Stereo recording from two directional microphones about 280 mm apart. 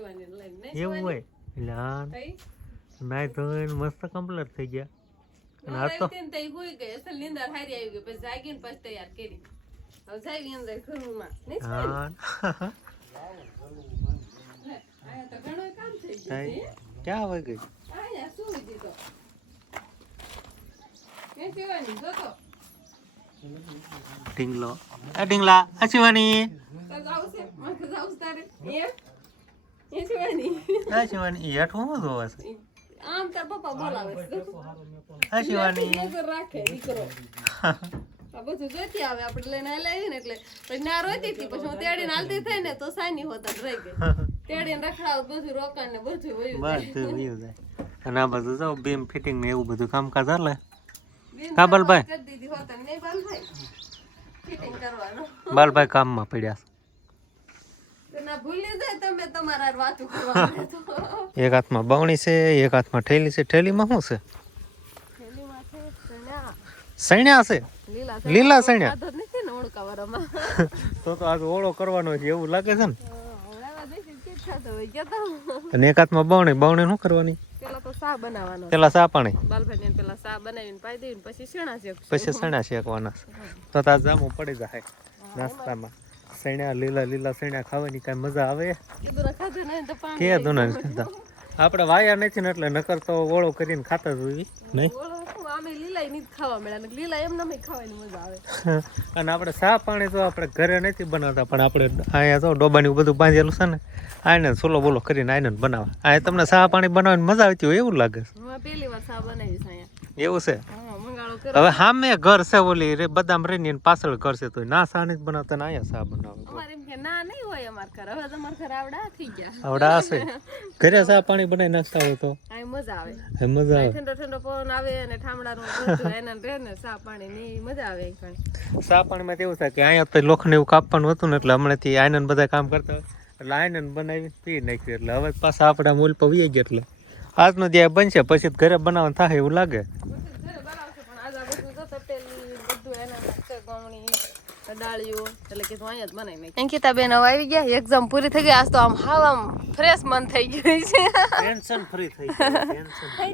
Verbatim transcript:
એવું હોય એટલે નાઈ ધોઈને મસ્ત કમ્પ્લીટ થઈ ગયા. અને આ તો તઈ હોઈ ગઈ અસલ નીંદર હારી આવી ગઈ, પછી જાગીને પછી તૈયાર કરી. હવે જાવી અંદર ઘરમાં નહીં હા આયા તો ઘણો કામ થઈ ગયું. ક્યાં આવી ગઈ? આયા સુઈ દીધો કે શિવાની જોતો ઢીંગલો. આ ઢીંગલા આ શિવાની તો જાવ છે મને જાવ તારે એ એ શિવાની આ શિવાની હેઠ હું જોવા છે આમ તાર પપ્પા બોલાવે છે. આ શિવાની નજર રાખે દીકરો આ બધું જોતી આવે આપણે લઈને લાવી ને એટલે પછી ના રોતી હતી પછી હું તેડીને હાલતી થઈ ને તો સાની હોતા રહી ગઈ. તેડીને રખડાવ બધું રોકાણ ને બધું વયું બસ વયું જાય. અને આ બધું જાવ બેમ ફિટિંગ ને એવું બધું કામકાજ હાલે કાબલભાઈ કરી દીધી હોતા ને બાલભાઈ ફિટિંગ કરવાનો બાલભાઈ કામમાં પડ્યા છે. ના ભૂલી જાય તમે તમારા વાતો કરવાનું તો એક હાથમાં બાવણી છે એક હાથમાં ઠેલી છે. ઠેલીમાં શું છે? ઠેલીમાં છે સણ્યા સણ્યા છે લીલા લીલા સણ્યા આદત નથી ને ઓળકા વાળામાં તો તો આજ ઓળો કરવાનો છે એવું લાગે છે ને. ઓળાવા દેખી ચીઠા તો હોય ગયા તો અને એક હાથમાં બાવણી બાવણી શું કરવાની? પેલા તો સા બનાવવાનો પેલા સા પાણી બાલભાઈ ને પેલા સા બનાવીને પાઈ દેવીને પછી સણા શેક પછી સણા શેકવાના તો તાર જામું પડી જાય નાસ્તામાં. સણ્યા લીલા લીલા સણ્યા ખાવાની કઈ મજા આવે કે દુના ખાતા આપણે વાયા નથી ને એટલે નકર તો ઓળો કરીને ખાતા જ હોય નહીં. અને આપણે સા પાણી તો આપણે ઘરે નથી બનાવતા પણ આપણે અહીંયા તો ડોબાની બધું બાંધેલું છે ને આને સોલો બોલો કરીને આને બનાવે. આ તમને સા પાણી બનાવવાની મજા આવતી હોય એવું લાગે એવું છે. હવે સામે ઘર છે ઓલી રે બદામ રેની પાછળ ઘર છે તો ના સા નથી બનાવતા ને અહીંયા સા બનાવે. આવડા હશે ઘરે સા પાણી બનાવી નાખતા હોય તો મજા આવે મજા આવે ઠંડો ઠંડો પવન આવે અને ઠામડાનું એના રહે ને સા પાણી ની મજા આવે. સા પાણીમાં એવું થાય કે અહીંયા તો લોખંડ એવું કાપવાનું હતું ને એટલે હમણાંથી આયનન બધા કામ કરતા હોય એટલે આયનન બનાવી પી નાખ્યું એટલે હવે પાછા આપણા મૂલ પર વી ગયા એટલે આજનો દિવસ બનશે પછી ઘરે બનાવવાનું થાય એવું લાગે. અંકિતાબેન આવી ગયા એક્ઝામ પૂરી થઈ ગઈ આજ તો આમ હાવ આમ ફ્રેશ મન થઈ ગયું છે ટેન્શન ફ્રી થઈ ગયું.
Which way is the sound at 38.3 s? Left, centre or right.
Centre.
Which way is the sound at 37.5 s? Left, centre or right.
Centre.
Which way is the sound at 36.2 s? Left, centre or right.
Centre.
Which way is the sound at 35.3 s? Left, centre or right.
Centre.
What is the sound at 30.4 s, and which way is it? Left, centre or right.
Speech, centre.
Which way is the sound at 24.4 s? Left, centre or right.
Centre.